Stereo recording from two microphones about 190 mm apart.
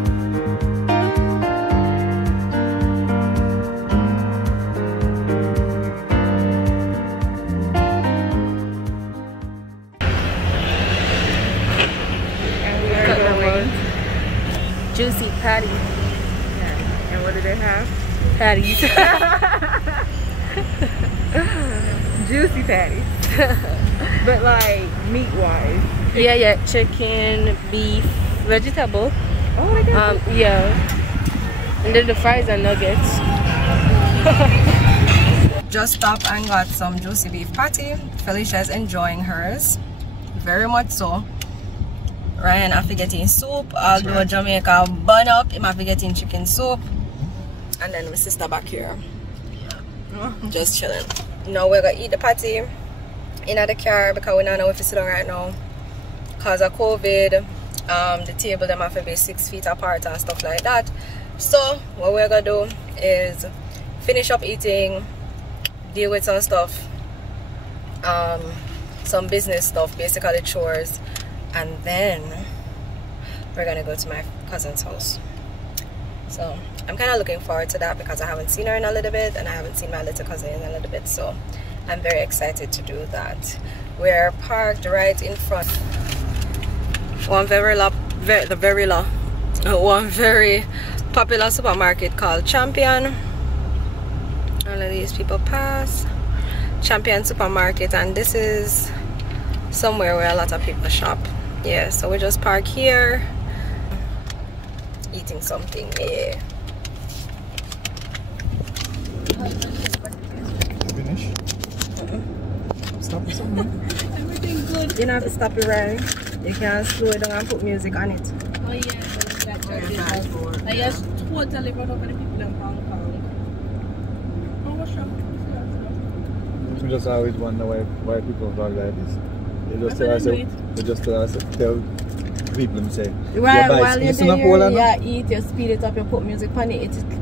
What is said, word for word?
Juicy patty. Yeah. And what do they have? Patties. Juicy patties. But like meat wise. Yeah, yeah. Chicken, beef, vegetable. Oh, they got um, yeah. And then the fries are nuggets. Just stopped and got some juicy beef patty. Felicia is enjoying hers. Very much so. Ryan after getting soup. I'll do a Jamaica bun up. Him after getting chicken soup. And then my sister back here. Just chilling. Now we're gonna eat the patty in the car because we don't know if we sit down right now. Because of COVID, um, the table them have to be six feet apart and stuff like that. So what we're gonna do is finish up eating, deal with some stuff, um, some business stuff, basically chores. And then we're gonna go to my cousin's house. So I'm kind of looking forward to that because I haven't seen her in a little bit and I haven't seen my little cousin in a little bit, so I'm very excited to do that. We're parked right in front one very la very, the very la one very popular supermarket called Champion. All of these people pass Champion supermarket, and this is somewhere where a lot of people shop. Yeah, so we just park here eating something. Yeah. Finish? Uh-uh. Stop it something. Everything good. You don't have to stop it, right? You can slow it down and put music on it. Oh yeah, that's right. Yeah. I just totally run over the people in Hong Kong. Oh, what's up? We just always wonder why why people talk like this. They just tell us, they just tell us, tell people and say, right, while you're there, you eat, you speed it up, you put music on it, it's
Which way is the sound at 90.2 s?
30° left (ahead or behind).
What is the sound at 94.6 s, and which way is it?
A woman's voice, 20° left (ahead or behind).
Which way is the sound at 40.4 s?
20° left (ahead or behind).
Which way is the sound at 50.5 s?
40° left (ahead or behind).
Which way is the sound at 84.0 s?
15° left (ahead or behind).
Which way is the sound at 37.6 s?
15° left (ahead or behind).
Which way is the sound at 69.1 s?
20° left (ahead or behind).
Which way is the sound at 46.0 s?
30° left (ahead or behind).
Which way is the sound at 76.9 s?
20° left (ahead or behind).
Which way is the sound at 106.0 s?
15° left (ahead or behind).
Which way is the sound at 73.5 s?
20° left (ahead or behind).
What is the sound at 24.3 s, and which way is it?
Speech, 60° right (ahead or behind).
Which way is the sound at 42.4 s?
30° left (ahead or behind).